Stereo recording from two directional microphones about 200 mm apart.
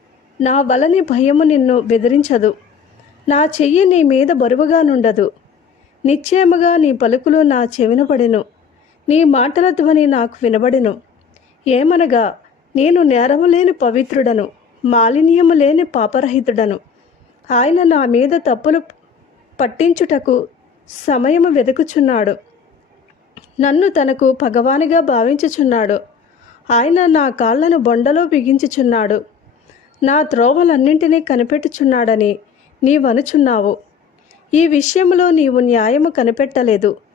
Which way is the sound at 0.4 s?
35° left (ahead or behind).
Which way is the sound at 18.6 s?
40° left (ahead or behind).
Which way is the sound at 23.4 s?
30° left (ahead or behind).